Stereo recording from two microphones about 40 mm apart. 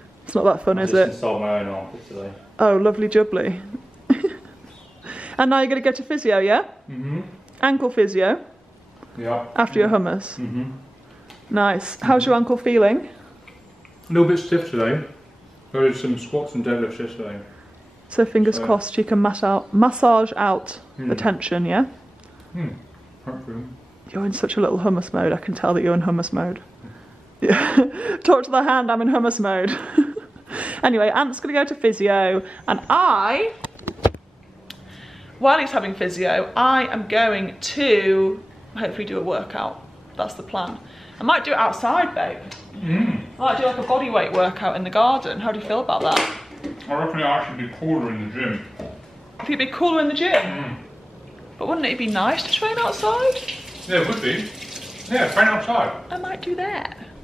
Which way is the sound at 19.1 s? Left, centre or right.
Right.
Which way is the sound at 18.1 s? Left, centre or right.
Right.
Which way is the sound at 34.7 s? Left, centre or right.
Centre.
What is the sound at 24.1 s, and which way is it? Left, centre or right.
A woman's voice, right.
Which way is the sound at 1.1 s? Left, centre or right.
Centre.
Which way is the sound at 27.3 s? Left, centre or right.
Right.